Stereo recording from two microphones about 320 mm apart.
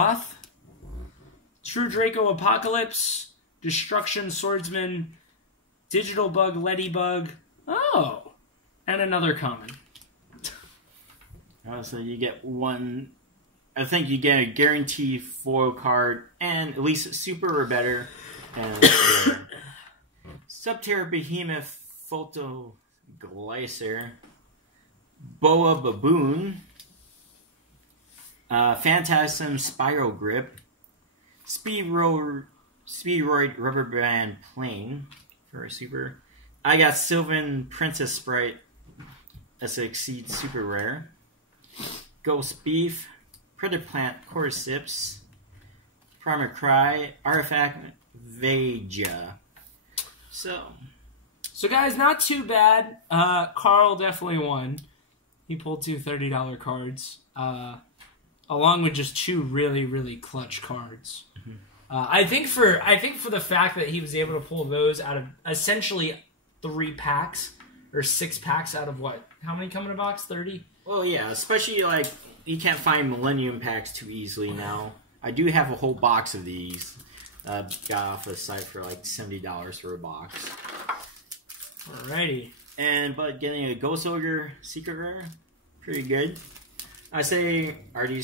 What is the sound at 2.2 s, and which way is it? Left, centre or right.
Speech, left.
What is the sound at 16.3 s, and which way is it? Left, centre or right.
Speech, right.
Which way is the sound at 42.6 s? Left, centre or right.
Right.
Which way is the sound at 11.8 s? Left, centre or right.
Right.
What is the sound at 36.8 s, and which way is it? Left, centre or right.
Speech, right.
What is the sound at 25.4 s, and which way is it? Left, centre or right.
Speech, right.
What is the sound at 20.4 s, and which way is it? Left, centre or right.
Speech, right.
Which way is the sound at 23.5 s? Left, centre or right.
Right.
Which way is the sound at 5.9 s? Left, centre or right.
Left.